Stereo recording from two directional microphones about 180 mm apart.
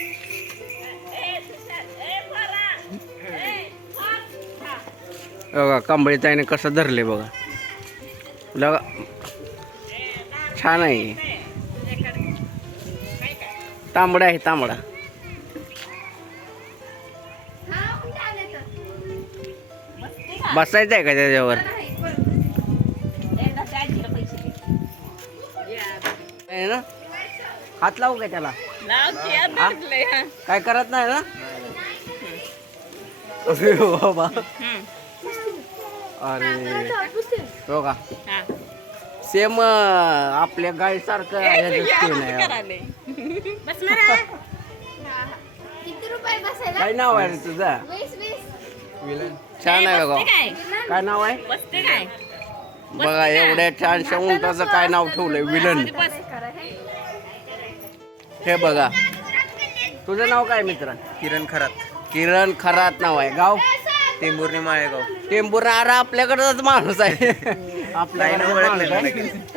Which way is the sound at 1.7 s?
40° right (ahead or behind).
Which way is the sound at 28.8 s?
60° left (ahead or behind).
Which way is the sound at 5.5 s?
5° left (ahead or behind).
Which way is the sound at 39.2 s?
10° right (ahead or behind).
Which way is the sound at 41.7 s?
45° left (ahead or behind).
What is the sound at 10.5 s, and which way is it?
Speech, 15° left (ahead or behind).